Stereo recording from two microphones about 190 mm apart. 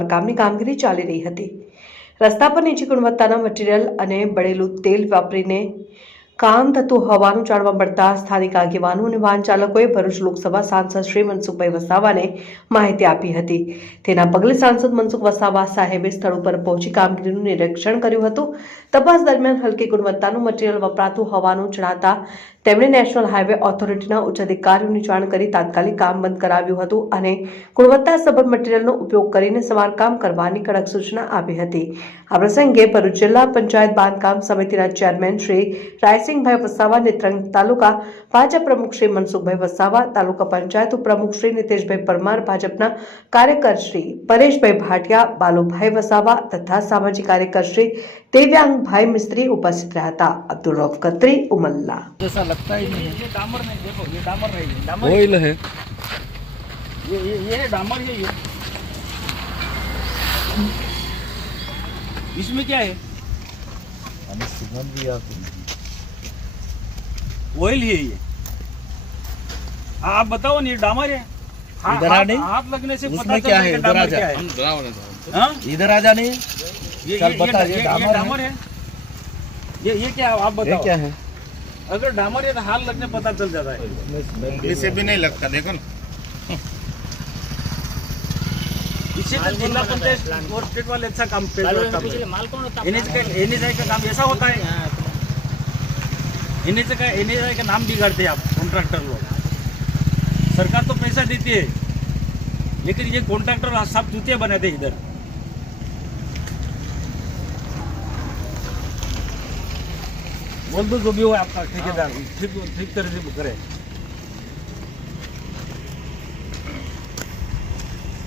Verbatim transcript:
કામની કામગીરી ચાલી રહી હતી. રસ્તા પર નીચી ગુણવત્તાના મટીરીયલ અને બળેલું તેલ વાપરીને કામ થતું હોવાનું જાણવા મળતા સ્થાનિક આગેવાનો અને વાહન ચાલકોએ ભરૂચ લોકસભા સાંસદ શ્રી મનસુખભાઈ વસાવાને માહિતી આપી હતી. તેના પગલે સાંસદ મનસુખ વસાવા સાહેબે સ્થળ ઉપર પહોંચી કામગીરીનું નિરીક્ષણ કર્યું હતું. તપાસ દરમિયાન હલકી ગુણવત્તાનું મટીરીયલ વપરાતું હોવાનું જણાતા તેમણે નેશનલ હાઈવે ઓથોરિટીના ઉચ્ચ અધિકારીઓની જાણ કરી તાત્કાલિક કામ બંધ કરાવ્યું હતું અને ગુણવત્તાસભર મટીરીયલનો ઉપયોગ કરીને સમારકામ કરવાની કડક સૂચના આપી હતી. આ પ્રસંગે ભરૂચ જિલ્લા પંચાયત બાંધકામ સમિતિના ચેરમેન શ્રી રાયસિંહભાઈ વસાવા, નેત્રંગ તાલુકા ભાજપ પ્રમુખ શ્રી મનસુખભાઈ વસાવા, તાલુકા પંચાયત ઉપપ્રમુખ શ્રી નિતેશભાઈ પરમાર, ભાજપના કાર્યકર શ્રી પરેશભાઈ ભાટિયા, બાલુભાઈ વસાવા તથા સામાજિક કાર્યકર શ્રી दिव्यांगभाई मिस्त्री उपस्थित रहा था. अब्दुल रऊफ खत्री, उमल्ला. जैसा लगता ही नहीं है. ये डामर नहीं, देखो ये डामर नहीं है, डामर ऑयल है. ये ये ये है डामर, ये ये इसमें क्या है? हमें सुगंध भी आती है. ऑयल है ये. आप बताओ ना, ये डामर है. इधर आ नहीं, हाथ लगने से पता चलता है कि डामर क्या है. हम डरावना था. हां, इधर आ जा नहीं. ये चल बता, ये, ये डामर, डामर है. ये ये क्या आप बताओ, ये क्या है? अगर डामर है तो हाथ लगने पता चल जाता है. इससे भी नहीं लगता, देखो ना. इसे तो जिला पंचायत और स्टेट वाले अच्छा काम पे करता है. एनएच का एनएच का काम ऐसा होता है. एनएच का एनएच का नाम बिगाड़ते हैं आप कॉन्ट्रैक्टर लोग. सरकार तो पैसा देती है, लेकिन ये कॉन्ट्रैक्टर सब जूते बनाते हैं इधर. बोल दो जो भी हो आपका ठेकेदार ठीक ठीक तरह से करे.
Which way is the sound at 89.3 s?
15° left (ahead or behind).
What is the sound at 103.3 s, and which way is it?
Speech, 30° left (ahead or behind).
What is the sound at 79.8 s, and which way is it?
Speech, 20° left (ahead or behind).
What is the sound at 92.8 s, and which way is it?
Speech, 20° left (ahead or behind).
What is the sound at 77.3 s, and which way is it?
Speech, 10° left (ahead or behind).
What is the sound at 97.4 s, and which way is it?
Speech, 20° left (ahead or behind).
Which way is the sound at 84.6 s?
65° left (ahead or behind).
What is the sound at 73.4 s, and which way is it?
Speech, 55° left (ahead or behind).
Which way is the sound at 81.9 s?
25° left (ahead or behind).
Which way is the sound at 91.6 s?
35° left (ahead or behind).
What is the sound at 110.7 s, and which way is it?
Speech, 15° left (ahead or behind).